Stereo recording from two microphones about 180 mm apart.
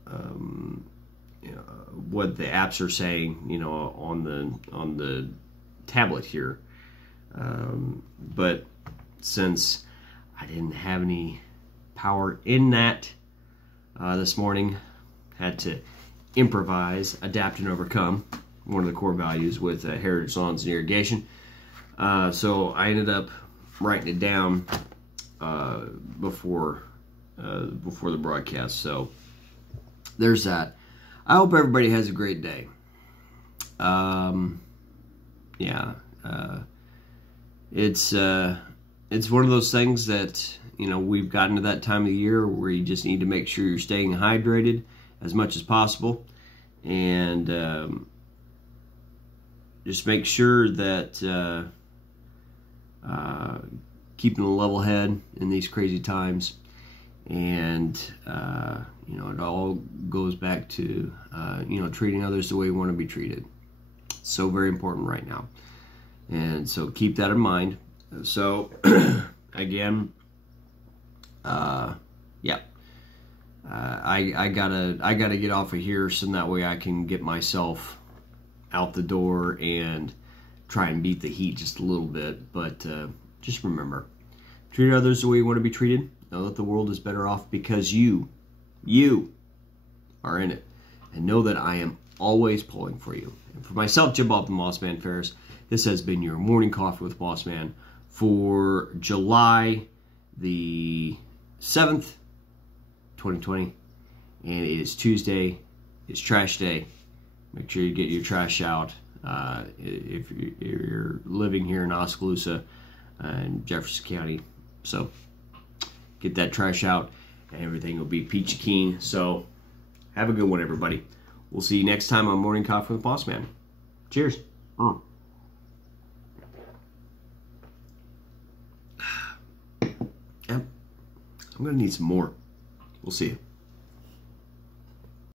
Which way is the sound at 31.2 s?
25° left (ahead or behind).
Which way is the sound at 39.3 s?
25° left (ahead or behind).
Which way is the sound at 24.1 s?
15° left (ahead or behind).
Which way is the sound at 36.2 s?
20° left (ahead or behind).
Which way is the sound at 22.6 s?
20° left (ahead or behind).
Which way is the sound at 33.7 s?
20° left (ahead or behind).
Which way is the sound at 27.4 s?
15° left (ahead or behind).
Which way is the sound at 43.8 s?
25° left (ahead or behind).